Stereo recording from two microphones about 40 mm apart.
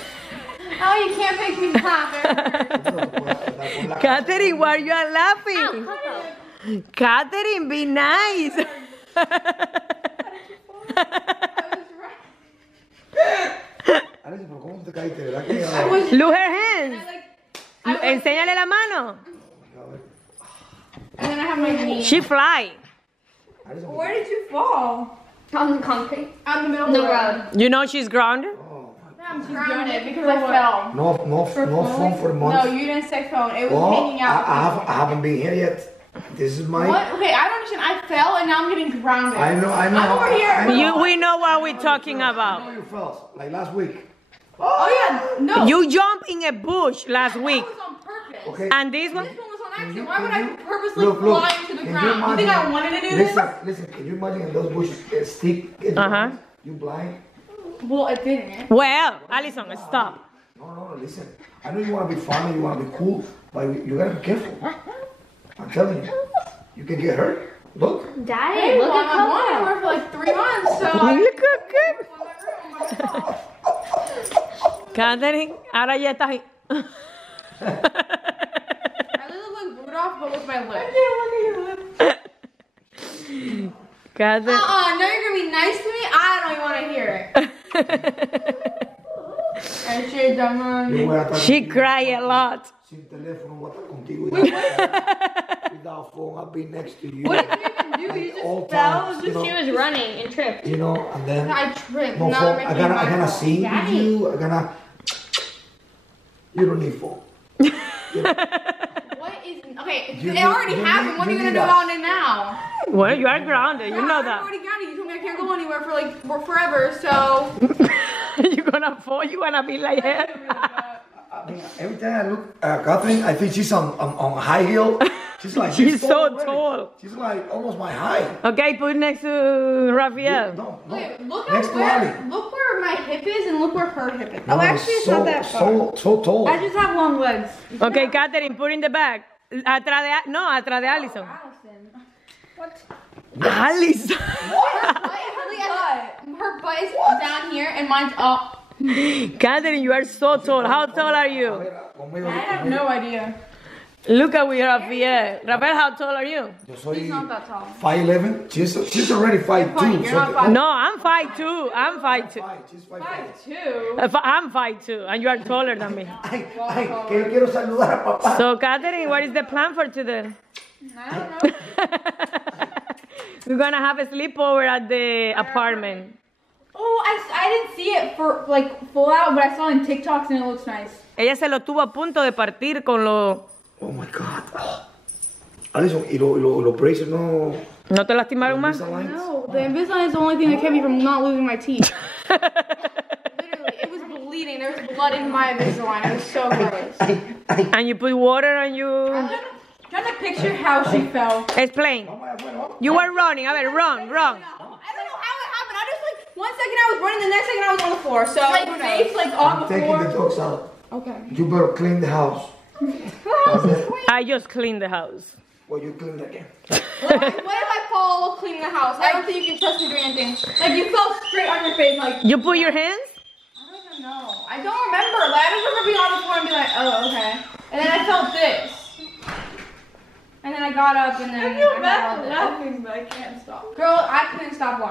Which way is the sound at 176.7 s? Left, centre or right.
Centre.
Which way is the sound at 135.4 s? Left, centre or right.
Centre.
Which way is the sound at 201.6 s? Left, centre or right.
Right.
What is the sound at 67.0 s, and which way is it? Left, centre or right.
A woman's voice, centre.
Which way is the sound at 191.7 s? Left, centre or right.
Right.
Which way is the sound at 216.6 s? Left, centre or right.
Right.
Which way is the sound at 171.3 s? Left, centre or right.
Right.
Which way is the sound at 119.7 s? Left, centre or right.
Right.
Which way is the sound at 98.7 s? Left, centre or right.
Centre.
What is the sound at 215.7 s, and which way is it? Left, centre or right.
A man's voice, centre.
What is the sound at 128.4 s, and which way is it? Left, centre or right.
Speech, centre.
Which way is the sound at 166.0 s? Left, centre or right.
Centre.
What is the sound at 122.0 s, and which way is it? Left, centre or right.
Speech, centre.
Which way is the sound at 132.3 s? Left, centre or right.
Centre.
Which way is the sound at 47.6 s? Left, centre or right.
Centre.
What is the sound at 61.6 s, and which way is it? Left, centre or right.
Speech, left.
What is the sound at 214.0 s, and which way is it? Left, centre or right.
Speech, right.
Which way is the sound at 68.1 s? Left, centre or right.
Centre.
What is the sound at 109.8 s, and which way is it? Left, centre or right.
A woman's voice, centre.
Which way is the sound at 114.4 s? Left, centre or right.
Centre.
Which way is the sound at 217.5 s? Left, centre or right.
Centre.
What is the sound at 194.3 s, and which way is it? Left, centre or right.
A woman's voice, centre.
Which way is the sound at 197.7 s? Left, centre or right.
Right.